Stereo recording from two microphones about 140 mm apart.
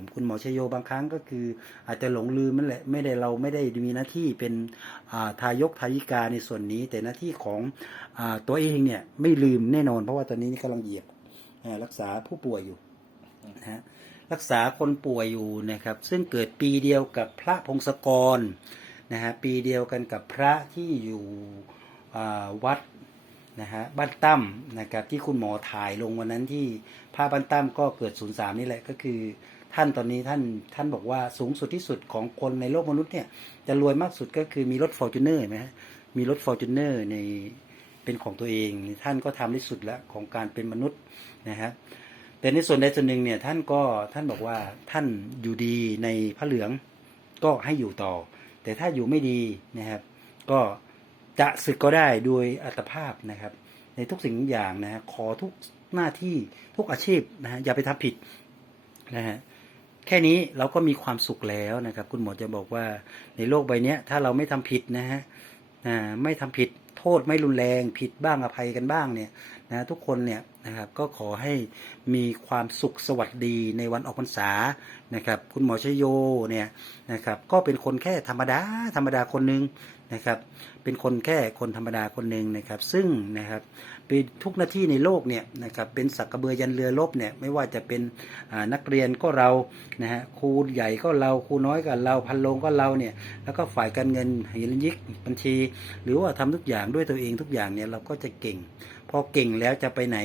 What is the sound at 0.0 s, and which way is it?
Speech, centre (ahead or behind).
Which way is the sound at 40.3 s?
10° left (ahead or behind).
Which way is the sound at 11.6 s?
35° left (ahead or behind).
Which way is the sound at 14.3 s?
Centre (ahead or behind).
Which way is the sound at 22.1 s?
15° left (ahead or behind).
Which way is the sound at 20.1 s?
20° left (ahead or behind).